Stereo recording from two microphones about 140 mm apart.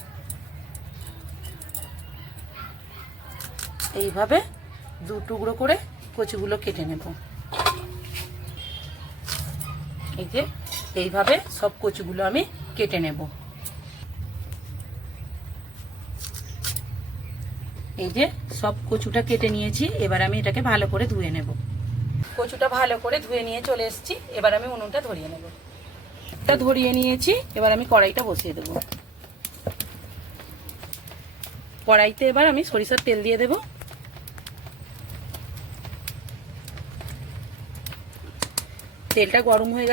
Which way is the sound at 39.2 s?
90° right.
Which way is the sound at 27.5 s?
50° right (ahead or behind).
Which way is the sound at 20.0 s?
10° left (ahead or behind).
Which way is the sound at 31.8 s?
55° right (ahead or behind).